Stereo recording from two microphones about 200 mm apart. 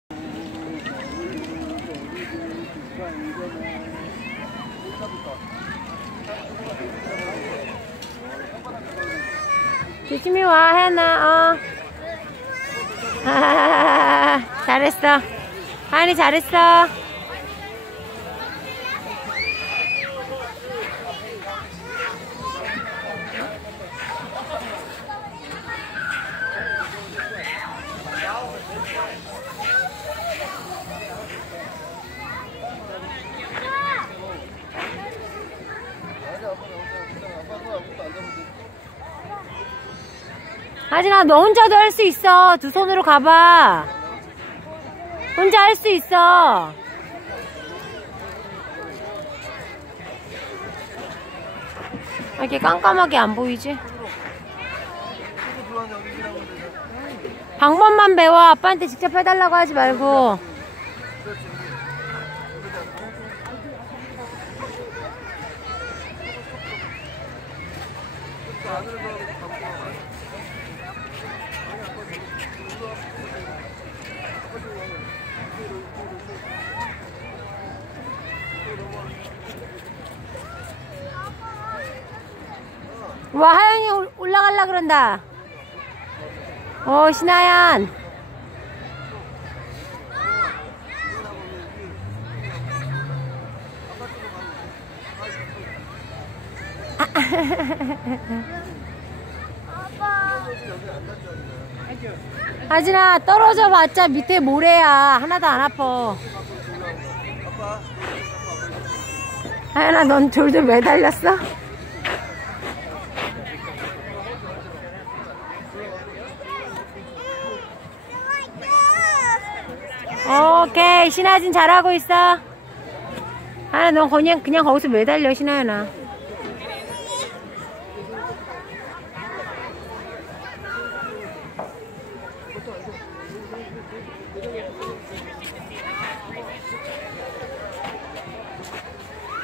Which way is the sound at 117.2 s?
40° left (ahead or behind).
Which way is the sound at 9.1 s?
55° left (ahead or behind).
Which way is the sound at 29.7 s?
35° left (ahead or behind).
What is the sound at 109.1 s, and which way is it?
Cat, 35° left (ahead or behind).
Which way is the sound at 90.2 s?
55° left (ahead or behind).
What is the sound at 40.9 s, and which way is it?
Speech, 10° right (ahead or behind).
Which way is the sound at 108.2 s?
35° left (ahead or behind).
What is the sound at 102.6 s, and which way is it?
Speech, 15° right (ahead or behind).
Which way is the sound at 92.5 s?
55° left (ahead or behind).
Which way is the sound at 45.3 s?
10° right (ahead or behind).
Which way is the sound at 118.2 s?
35° left (ahead or behind).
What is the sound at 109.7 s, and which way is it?
Speech, 15° right (ahead or behind).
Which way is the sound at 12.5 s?
55° left (ahead or behind).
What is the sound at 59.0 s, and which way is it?
Speech, 10° left (ahead or behind).